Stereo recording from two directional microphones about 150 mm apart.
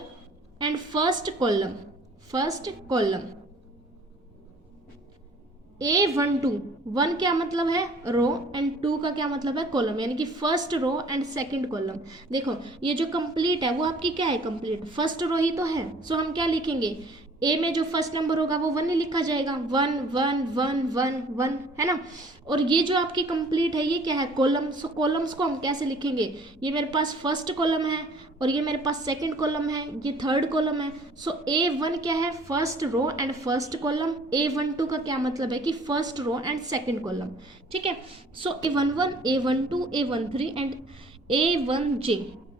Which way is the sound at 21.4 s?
20° right (ahead or behind).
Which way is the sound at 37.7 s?
40° right (ahead or behind).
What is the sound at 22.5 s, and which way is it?
A woman's voice, 30° right (ahead or behind).